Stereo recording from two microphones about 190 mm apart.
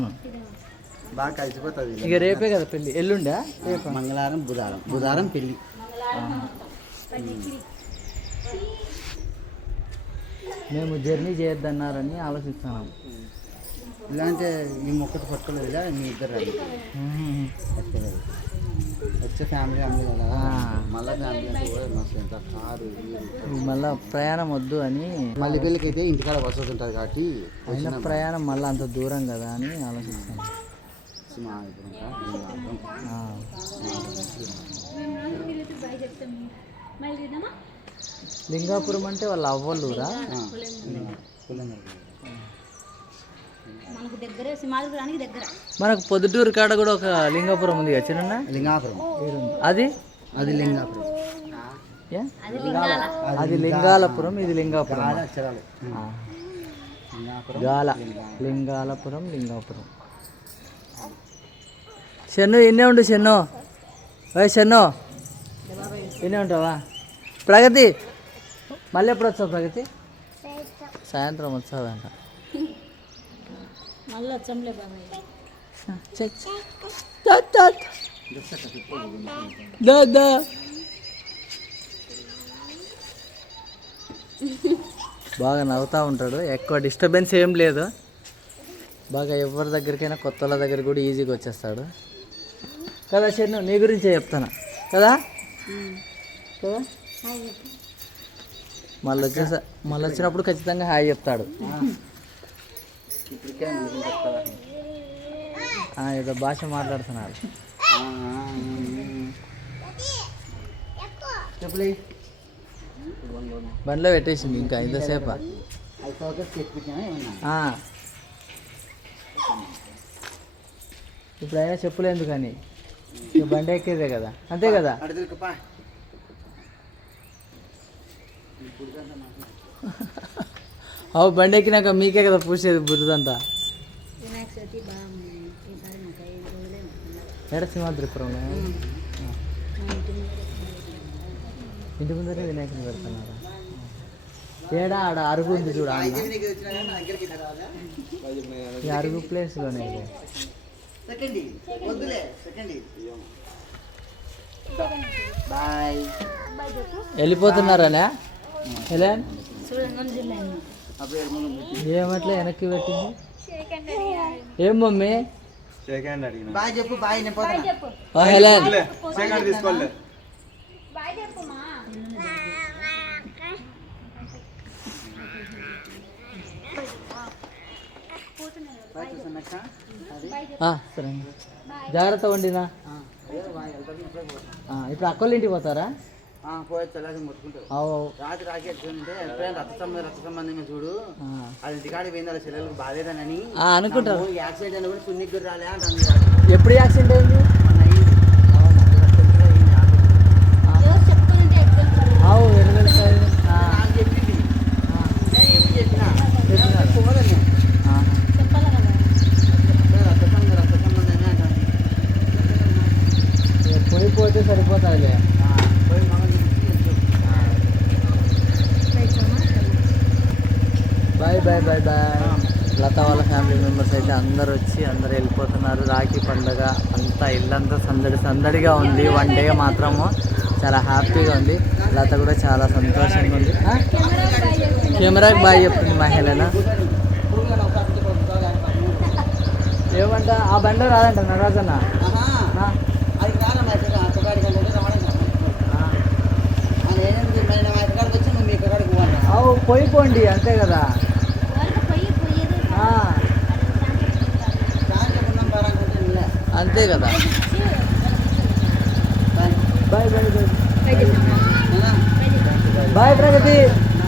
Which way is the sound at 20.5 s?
10° left (ahead or behind).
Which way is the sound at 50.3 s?
55° right (ahead or behind).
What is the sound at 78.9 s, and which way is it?
Chirp, 5° right (ahead or behind).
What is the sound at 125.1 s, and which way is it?
A man's voice, 5° right (ahead or behind).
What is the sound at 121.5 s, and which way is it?
Speech, 10° left (ahead or behind).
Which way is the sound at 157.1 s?
30° left (ahead or behind).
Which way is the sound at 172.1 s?
65° right (ahead or behind).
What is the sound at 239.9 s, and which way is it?
Speech, 10° left (ahead or behind).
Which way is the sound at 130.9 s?
20° left (ahead or behind).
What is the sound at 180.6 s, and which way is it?
A woman's voice, 25° left (ahead or behind).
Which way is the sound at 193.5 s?
25° left (ahead or behind).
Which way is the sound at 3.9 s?
30° right (ahead or behind).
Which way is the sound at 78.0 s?
50° left (ahead or behind).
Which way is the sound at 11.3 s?
10° left (ahead or behind).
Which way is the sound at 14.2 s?
45° right (ahead or behind).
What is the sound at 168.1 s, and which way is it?
Speech, 30° left (ahead or behind).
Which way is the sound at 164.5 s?
25° left (ahead or behind).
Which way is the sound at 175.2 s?
65° right (ahead or behind).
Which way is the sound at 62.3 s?
15° left (ahead or behind).